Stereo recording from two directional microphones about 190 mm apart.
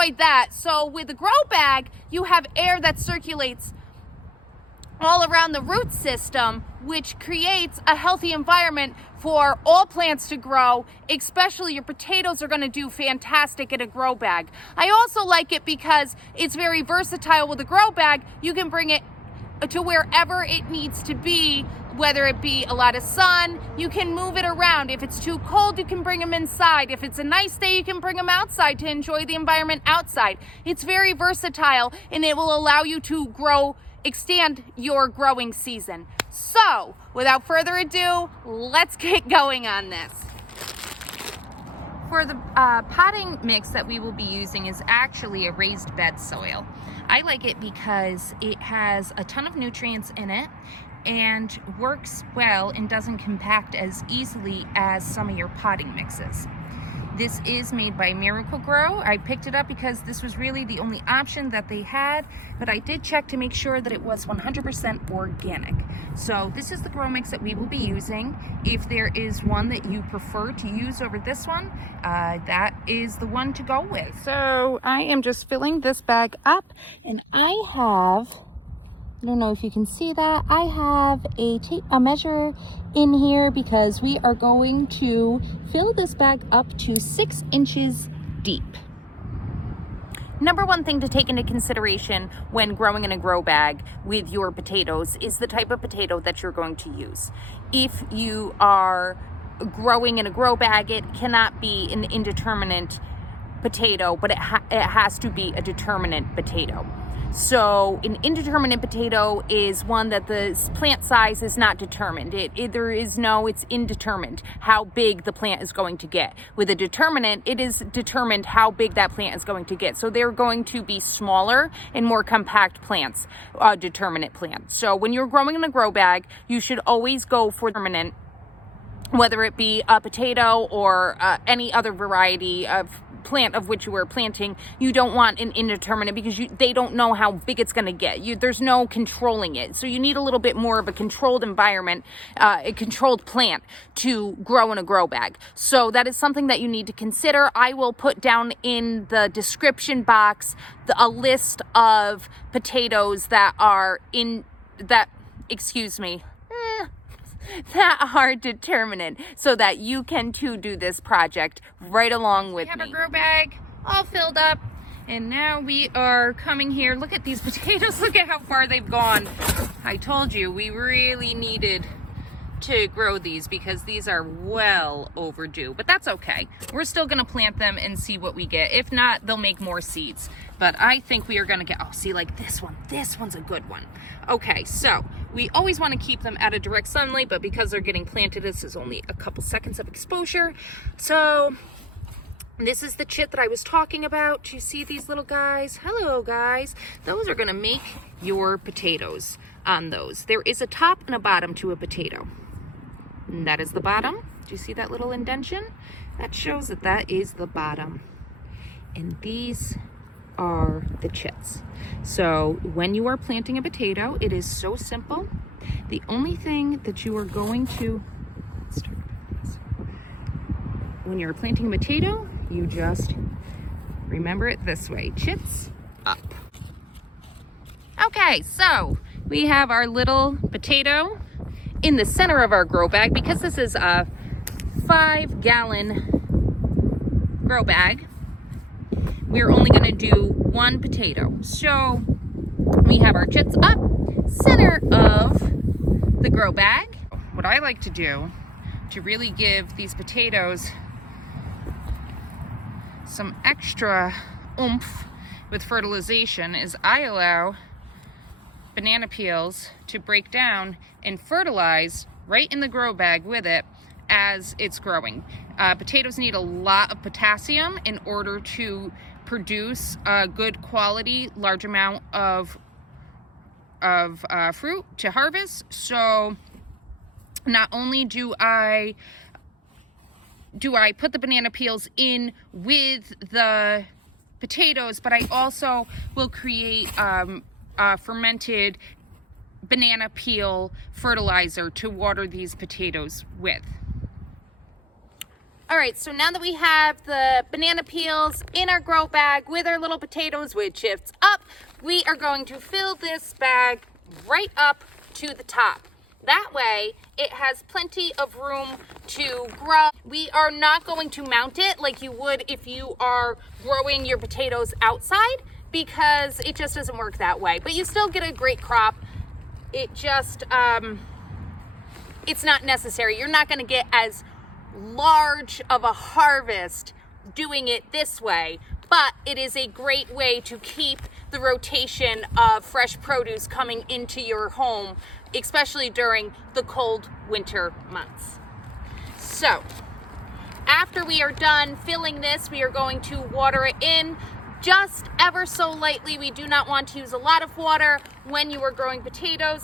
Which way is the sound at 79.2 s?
25° right (ahead or behind).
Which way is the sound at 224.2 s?
10° right (ahead or behind).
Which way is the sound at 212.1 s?
10° right (ahead or behind).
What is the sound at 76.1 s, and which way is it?
Speech, 10° right (ahead or behind).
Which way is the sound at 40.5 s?
5° left (ahead or behind).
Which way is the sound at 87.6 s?
20° left (ahead or behind).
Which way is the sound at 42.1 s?
10° right (ahead or behind).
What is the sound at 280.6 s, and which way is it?
Speech, 20° right (ahead or behind).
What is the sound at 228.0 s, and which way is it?
Speech, 5° right (ahead or behind).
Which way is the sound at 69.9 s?
15° right (ahead or behind).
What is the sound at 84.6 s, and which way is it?
A woman's voice, 25° right (ahead or behind).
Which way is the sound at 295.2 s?
Centre (ahead or behind).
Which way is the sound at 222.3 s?
15° right (ahead or behind).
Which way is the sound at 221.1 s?
15° right (ahead or behind).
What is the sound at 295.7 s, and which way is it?
Speech, centre (ahead or behind).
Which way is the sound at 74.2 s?
10° left (ahead or behind).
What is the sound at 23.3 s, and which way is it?
A woman's voice, 5° left (ahead or behind).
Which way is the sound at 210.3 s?
10° right (ahead or behind).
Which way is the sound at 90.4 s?
10° left (ahead or behind).